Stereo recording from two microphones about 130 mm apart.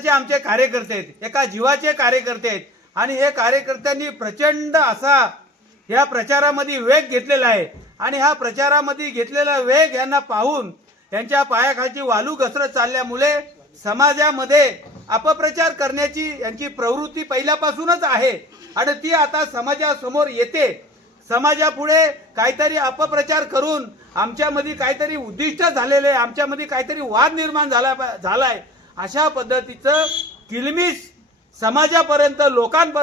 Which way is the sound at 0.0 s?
20° right (ahead or behind).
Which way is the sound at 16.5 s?
25° right (ahead or behind).